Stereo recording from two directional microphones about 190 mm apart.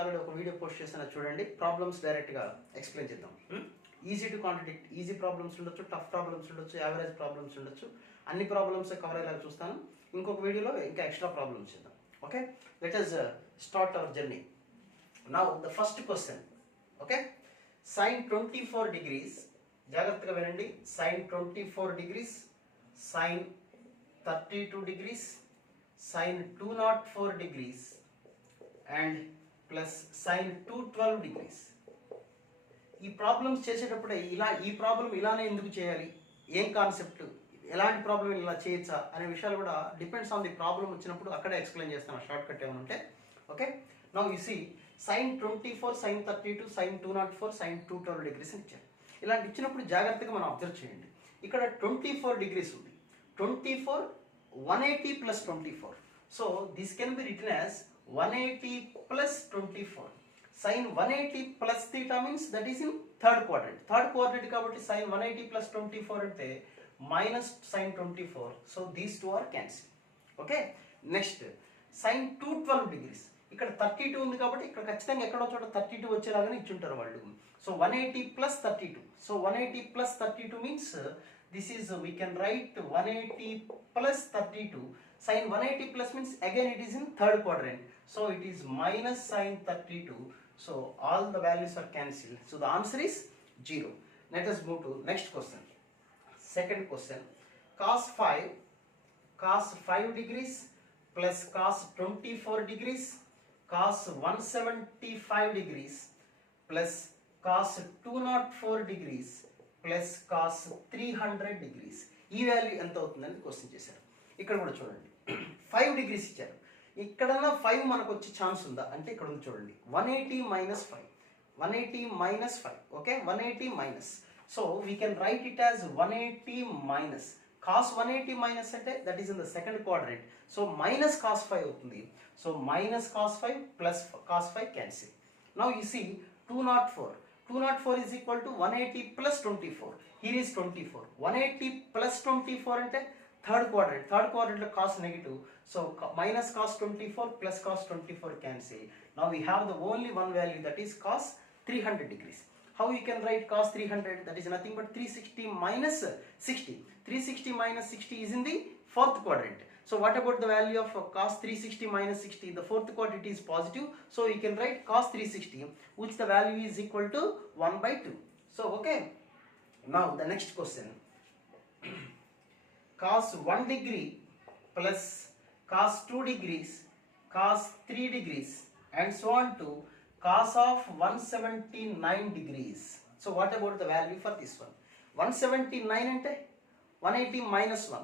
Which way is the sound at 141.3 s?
10° left (ahead or behind).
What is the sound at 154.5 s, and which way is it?
Speech, 10° left (ahead or behind).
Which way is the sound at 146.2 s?
10° left (ahead or behind).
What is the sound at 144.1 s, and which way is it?
Speech, 10° left (ahead or behind).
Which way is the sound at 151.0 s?
15° left (ahead or behind).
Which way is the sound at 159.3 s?
5° left (ahead or behind).